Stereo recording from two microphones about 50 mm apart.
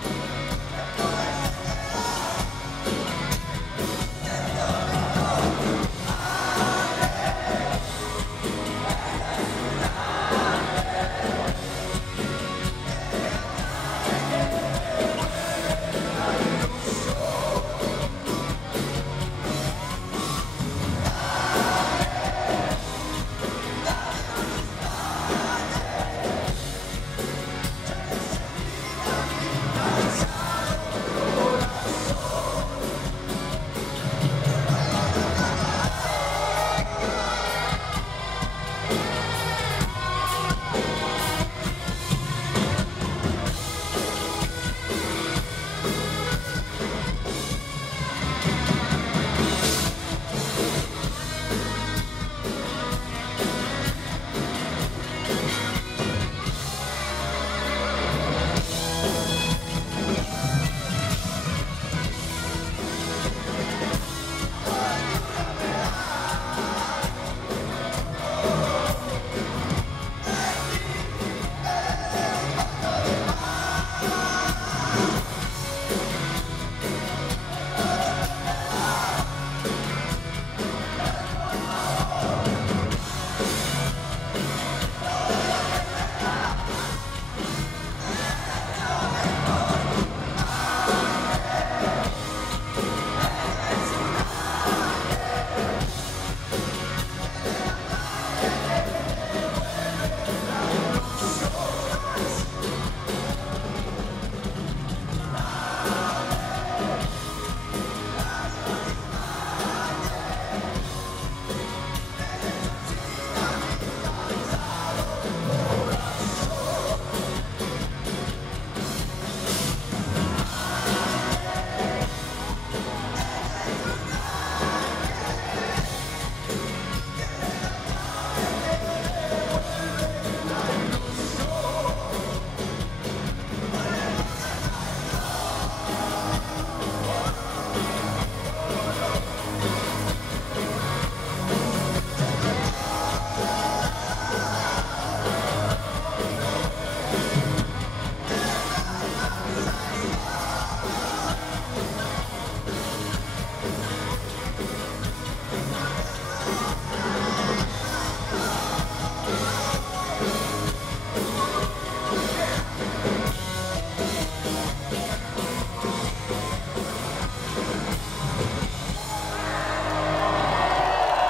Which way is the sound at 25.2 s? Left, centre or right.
Centre.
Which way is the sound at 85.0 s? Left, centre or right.
Centre.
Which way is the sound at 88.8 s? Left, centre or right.
Centre.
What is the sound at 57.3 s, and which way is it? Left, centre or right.
Music, centre.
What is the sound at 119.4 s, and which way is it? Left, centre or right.
Music, centre.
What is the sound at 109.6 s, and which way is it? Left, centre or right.
Music, centre.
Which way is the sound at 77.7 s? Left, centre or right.
Centre.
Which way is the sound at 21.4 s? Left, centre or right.
Centre.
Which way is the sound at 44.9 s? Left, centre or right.
Centre.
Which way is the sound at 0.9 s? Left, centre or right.
Centre.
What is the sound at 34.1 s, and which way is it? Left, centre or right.
Music, centre.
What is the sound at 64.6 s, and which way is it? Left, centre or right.
Music, centre.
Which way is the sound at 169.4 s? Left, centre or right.
Centre.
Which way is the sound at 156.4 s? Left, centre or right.
Centre.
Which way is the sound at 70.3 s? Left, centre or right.
Centre.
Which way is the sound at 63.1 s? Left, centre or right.
Centre.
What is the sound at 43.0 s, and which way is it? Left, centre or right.
Drum kit, centre.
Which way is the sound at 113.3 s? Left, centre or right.
Centre.